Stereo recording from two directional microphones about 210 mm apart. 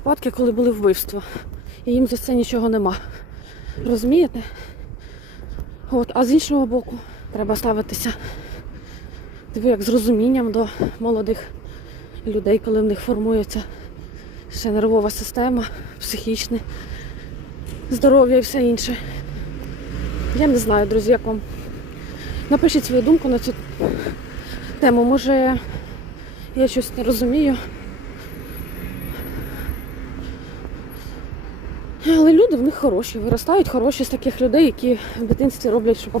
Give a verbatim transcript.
Випадки, коли були вбивства. І їм за це нічого нема. Розумієте? От. А з іншого боку, треба ставитися диви, як з розумінням до молодих людей, коли в них формується ще нервова система, психічне здоров'я і все інше. Я не знаю, друзі, як вам. Напишіть свою думку на цю тему. Може, я щось не розумію. Але люди в них хороші, виростають хороші з таких людей, які в дитинстві роблять, що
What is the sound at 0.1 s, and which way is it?
Speech, 40° left (ahead or behind).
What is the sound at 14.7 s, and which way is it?
A woman's voice, 30° left (ahead or behind).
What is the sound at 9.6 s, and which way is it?
A woman's voice, 25° left (ahead or behind).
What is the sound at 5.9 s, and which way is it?
A woman's voice, 30° left (ahead or behind).